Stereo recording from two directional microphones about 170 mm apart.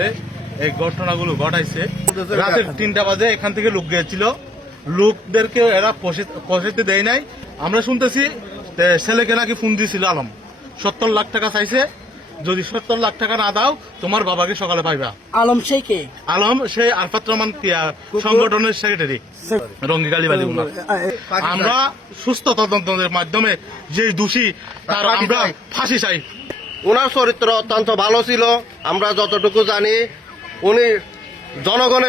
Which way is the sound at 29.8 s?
25° right (ahead or behind).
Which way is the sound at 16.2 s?
25° right (ahead or behind).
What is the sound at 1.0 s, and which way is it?
A man's voice, 25° right (ahead or behind).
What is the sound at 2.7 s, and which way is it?
A man's voice, 30° right (ahead or behind).